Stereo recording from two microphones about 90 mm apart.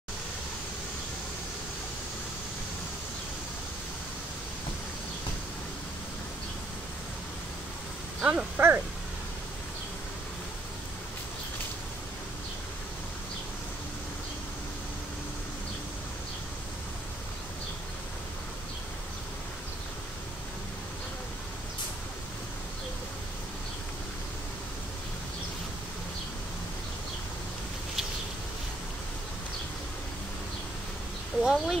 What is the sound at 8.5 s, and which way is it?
Speech, 25° right (ahead or behind).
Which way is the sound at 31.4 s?
Centre (ahead or behind).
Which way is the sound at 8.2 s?
10° right (ahead or behind).